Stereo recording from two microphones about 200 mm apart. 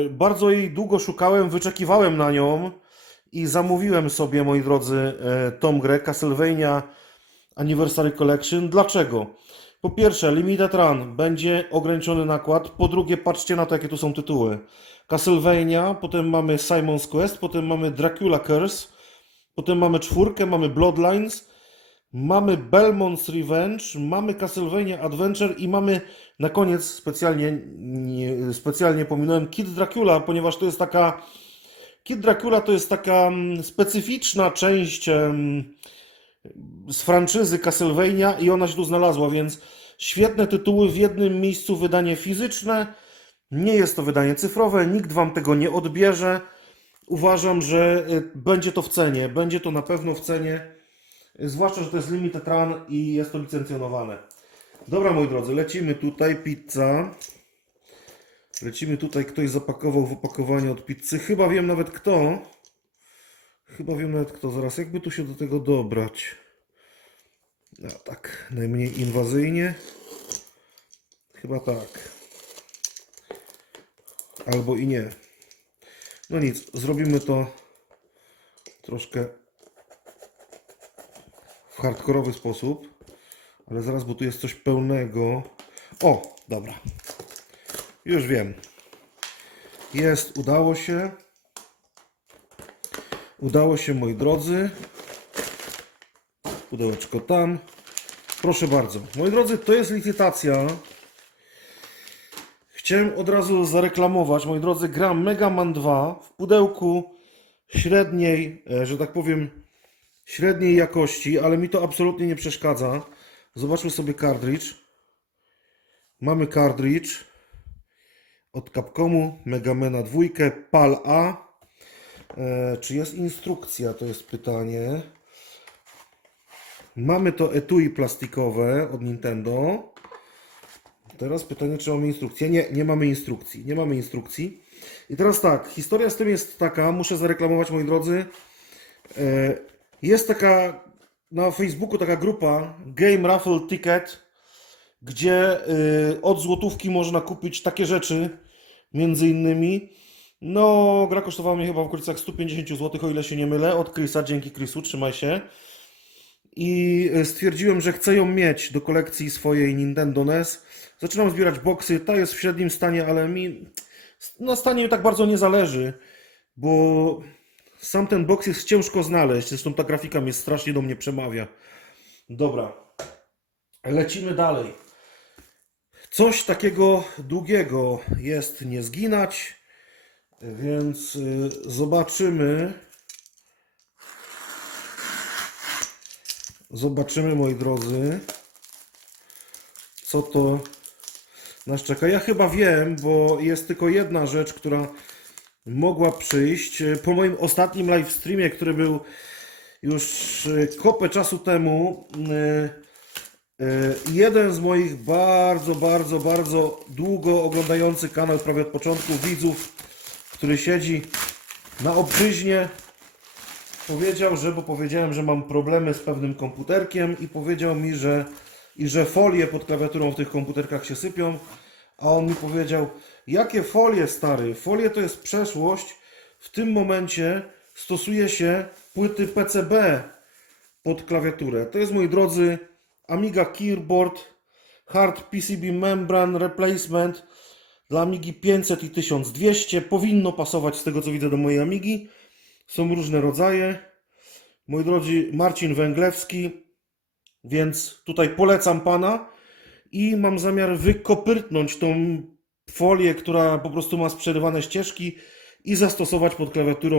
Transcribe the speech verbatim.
Bardzo jej długo szukałem, wyczekiwałem na nią i zamówiłem sobie, moi drodzy, tą grę Castlevania Anniversary Collection. Dlaczego? Po pierwsze, Limited Run, będzie ograniczony nakład. Po drugie, patrzcie na to, jakie tu są tytuły. Castlevania, potem mamy Simon's Quest, potem mamy Dracula Curse, potem mamy czwórkę, mamy Bloodlines, mamy Belmont's Revenge, mamy Castlevania Adventure i mamy na koniec, specjalnie, nie, specjalnie pominąłem, Kid Dracula, ponieważ to jest taka Kid Dracula to jest taka specyficzna część z franczyzy Castlevania i ona się tu znalazła, więc świetne tytuły w jednym miejscu, wydanie fizyczne, nie jest to wydanie cyfrowe, nikt Wam tego nie odbierze. Uważam, że będzie to w cenie, będzie to na pewno w cenie, zwłaszcza, że to jest Limited Run i jest to licencjonowane. Dobra, moi drodzy, lecimy tutaj, pizza. Lecimy tutaj, ktoś zapakował w opakowanie od pizzy, chyba wiem nawet kto. Chyba wiem nawet kto, zaraz, jakby tu się do tego dobrać. No tak, najmniej inwazyjnie. Chyba tak. Albo i nie. No nic, zrobimy to troszkę w hardkorowy sposób. Ale zaraz, bo tu jest coś pełnego. O, dobra. Już wiem. Jest, udało się. Udało się, moi drodzy. Pudełeczko tam. Proszę bardzo. Moi drodzy, to jest licytacja. Chciałem od razu zareklamować, moi drodzy, gra Mega Man dwa w pudełku średniej, że tak powiem, średniej jakości, ale mi to absolutnie nie przeszkadza. Zobaczmy sobie kartridż. Mamy kartridż od Capcomu, Mega Mana dwa, PAL A. E, czy jest instrukcja? To jest pytanie. Mamy to etui plastikowe od Nintendo. Teraz pytanie, czy mamy instrukcję? Nie, nie mamy instrukcji. Nie mamy instrukcji. I teraz tak, historia z tym jest taka, muszę zareklamować, moi drodzy. E, jest taka na Facebooku taka grupa Game Raffle Ticket, gdzie y, od złotówki można kupić takie rzeczy, między innymi. No, gra kosztowała mnie chyba w okolicach sto pięćdziesiąt złotych, o ile się nie mylę, od Chrisa, dzięki Chrisu, trzymaj się. I stwierdziłem, że chcę ją mieć do kolekcji swojej Nintendo N E S. Zaczynam zbierać boksy, ta jest w średnim stanie, ale mi na stanie mi tak bardzo nie zależy, bo sam ten boks jest ciężko znaleźć, zresztą ta grafika mnie strasznie do mnie przemawia. Dobra, lecimy dalej. Coś takiego długiego jest nie zginać, więc zobaczymy. Zobaczymy, moi drodzy, co to nas czeka. Ja chyba wiem, bo jest tylko jedna rzecz, która mogła przyjść. Po moim ostatnim live streamie, który był już kopę czasu temu, jeden z moich bardzo, bardzo, bardzo długo oglądający kanał prawie od początku widzów, który siedzi na obczyźnie, powiedział, że, bo powiedziałem, że mam problemy z pewnym komputerkiem i powiedział mi, że i że folie pod klawiaturą w tych komputerkach się sypią, a on mi powiedział, jakie folie, stary, folie to jest przeszłość, w tym momencie stosuje się płyty P C B pod klawiaturę. To jest, moi drodzy, Amiga Keyboard Hard P C B Membrane Replacement dla Amigi pięćset i tysiąc dwieście. Powinno pasować, z tego co widzę, do mojej Amigi. Są różne rodzaje. Moi drodzy, Marcin Węglewski, więc tutaj polecam Pana i mam zamiar wykopyrtnąć tą folię, która po prostu ma sprzerywane ścieżki i zastosować pod klawiaturą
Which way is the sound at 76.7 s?
55° left (ahead or behind).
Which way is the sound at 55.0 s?
55° left (ahead or behind).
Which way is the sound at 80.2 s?
15° left (ahead or behind).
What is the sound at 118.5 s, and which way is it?
Speech, 50° left (ahead or behind).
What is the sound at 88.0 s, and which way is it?
Speech, 50° left (ahead or behind).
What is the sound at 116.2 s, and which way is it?
Speech, 55° left (ahead or behind).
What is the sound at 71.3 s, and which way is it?
Speech, 60° left (ahead or behind).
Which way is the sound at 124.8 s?
60° left (ahead or behind).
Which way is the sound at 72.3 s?
30° left (ahead or behind).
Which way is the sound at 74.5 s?
55° left (ahead or behind).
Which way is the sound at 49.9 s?
55° left (ahead or behind).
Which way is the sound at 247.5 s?
35° left (ahead or behind).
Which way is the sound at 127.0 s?
60° left (ahead or behind).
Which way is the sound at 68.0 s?
60° left (ahead or behind).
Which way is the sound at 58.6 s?
60° left (ahead or behind).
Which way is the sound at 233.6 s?
45° left (ahead or behind).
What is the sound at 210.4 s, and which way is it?
Speech, 60° left (ahead or behind).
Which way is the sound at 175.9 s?
55° left (ahead or behind).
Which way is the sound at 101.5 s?
60° left (ahead or behind).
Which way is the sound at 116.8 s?
55° left (ahead or behind).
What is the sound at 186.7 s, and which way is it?
Speech, 60° left (ahead or behind).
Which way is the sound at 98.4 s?
55° left (ahead or behind).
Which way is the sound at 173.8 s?
50° left (ahead or behind).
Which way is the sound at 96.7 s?
50° left (ahead or behind).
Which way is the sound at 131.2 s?
60° left (ahead or behind).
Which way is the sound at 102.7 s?
60° left (ahead or behind).